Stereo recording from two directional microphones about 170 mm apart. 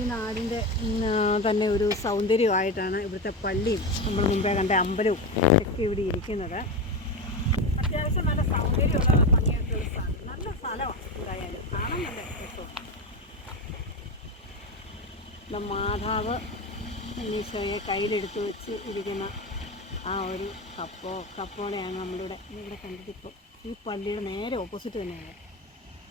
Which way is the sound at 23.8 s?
30° left (ahead or behind).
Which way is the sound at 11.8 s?
70° left (ahead or behind).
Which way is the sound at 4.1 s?
40° left (ahead or behind).